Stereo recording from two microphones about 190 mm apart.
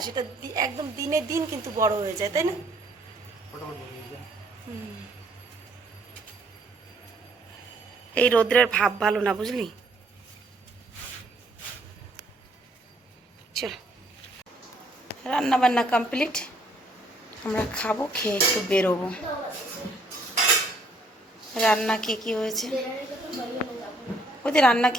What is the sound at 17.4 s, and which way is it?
Speech, 5° left (ahead or behind).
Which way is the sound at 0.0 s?
20° right (ahead or behind).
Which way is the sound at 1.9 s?
25° right (ahead or behind).